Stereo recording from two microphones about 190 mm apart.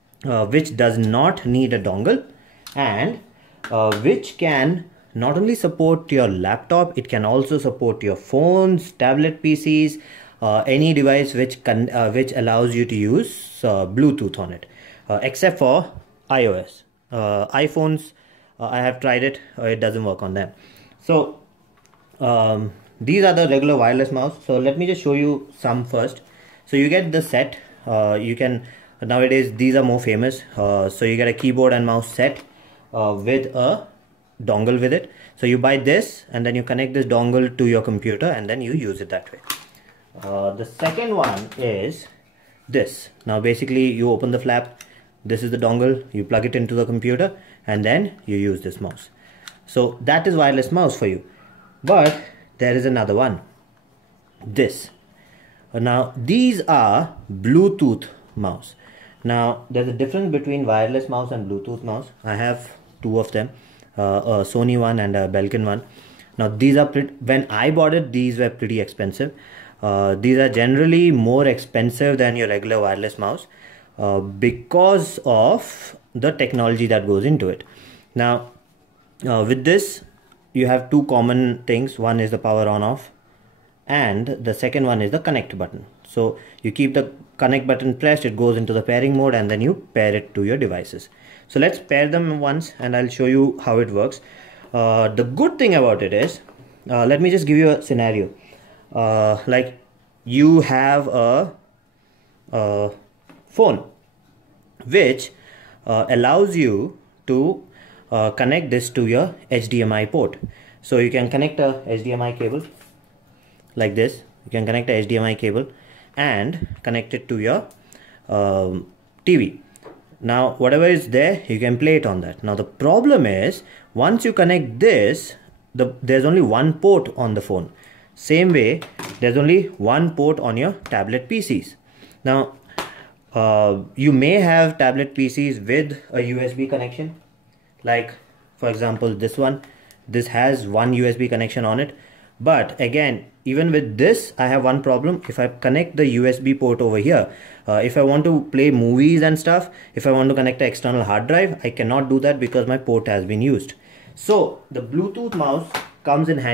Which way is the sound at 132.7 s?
55° right (ahead or behind).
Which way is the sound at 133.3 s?
55° right (ahead or behind).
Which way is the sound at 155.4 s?
35° right (ahead or behind).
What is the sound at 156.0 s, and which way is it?
Speech, 45° right (ahead or behind).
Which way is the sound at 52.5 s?
55° right (ahead or behind).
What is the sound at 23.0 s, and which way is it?
Speech, 50° right (ahead or behind).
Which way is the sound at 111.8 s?
45° right (ahead or behind).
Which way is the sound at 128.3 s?
55° right (ahead or behind).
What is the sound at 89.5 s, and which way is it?
Speech, 50° right (ahead or behind).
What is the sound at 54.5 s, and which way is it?
Speech, 40° right (ahead or behind).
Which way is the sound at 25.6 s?
55° right (ahead or behind).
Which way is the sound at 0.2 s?
55° right (ahead or behind).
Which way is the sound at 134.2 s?
50° right (ahead or behind).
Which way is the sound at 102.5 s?
55° right (ahead or behind).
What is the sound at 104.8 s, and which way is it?
Speech, 50° right (ahead or behind).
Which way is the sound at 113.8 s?
40° right (ahead or behind).